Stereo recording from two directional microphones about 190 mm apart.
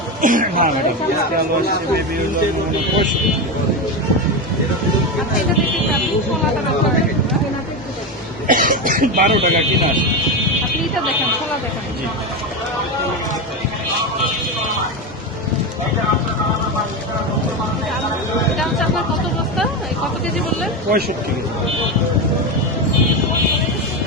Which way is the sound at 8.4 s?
45° right (ahead or behind).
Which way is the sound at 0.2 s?
45° right (ahead or behind).